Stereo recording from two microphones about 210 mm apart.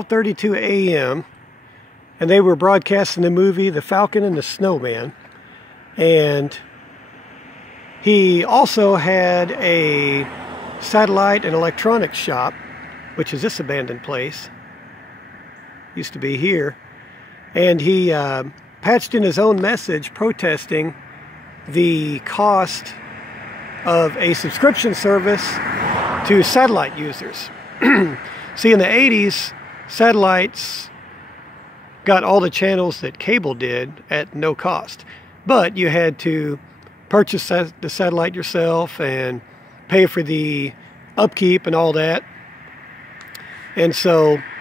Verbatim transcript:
thirty-two A M and they were broadcasting the movie The Falcon and the Snowman, and he also had a satellite and electronics shop, which is this abandoned place, used to be here, and he uh, patched in his own message protesting the cost of a subscription service to satellite users. See, in the eighties, satellites got all the channels that cable did at no cost, but you had to purchase the satellite yourself and pay for the upkeep and all that. And so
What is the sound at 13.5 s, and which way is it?
Speech, 5° left (ahead or behind).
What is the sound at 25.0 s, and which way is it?
Speech, centre (ahead or behind).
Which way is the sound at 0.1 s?
15° left (ahead or behind).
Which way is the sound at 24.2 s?
15° left (ahead or behind).